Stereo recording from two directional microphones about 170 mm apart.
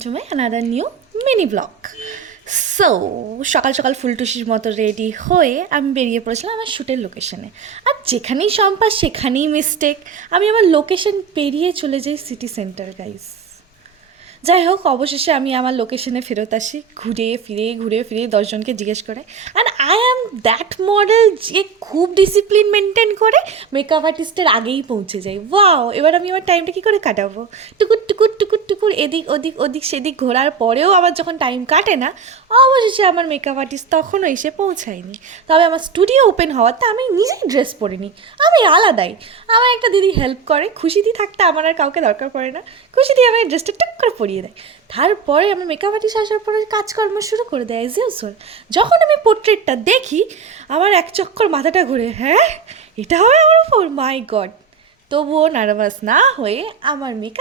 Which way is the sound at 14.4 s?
35° right (ahead or behind).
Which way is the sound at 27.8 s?
30° right (ahead or behind).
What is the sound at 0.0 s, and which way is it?
A woman's voice, 40° right (ahead or behind).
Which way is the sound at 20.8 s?
35° right (ahead or behind).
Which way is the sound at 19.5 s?
40° right (ahead or behind).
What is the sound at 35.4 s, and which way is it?
Speech, 30° right (ahead or behind).